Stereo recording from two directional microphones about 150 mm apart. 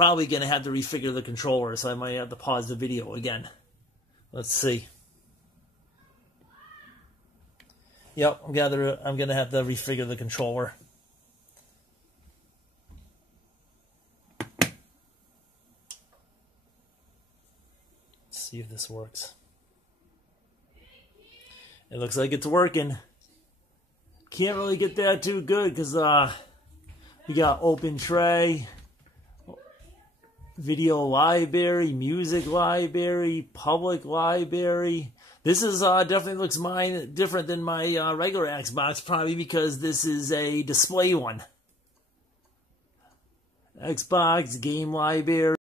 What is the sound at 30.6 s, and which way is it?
Speech, 20° left (ahead or behind).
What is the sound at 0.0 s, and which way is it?
Speech, 30° left (ahead or behind).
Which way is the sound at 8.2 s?
20° left (ahead or behind).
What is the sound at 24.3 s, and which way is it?
Speech, 25° left (ahead or behind).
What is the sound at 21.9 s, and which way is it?
Speech, 10° left (ahead or behind).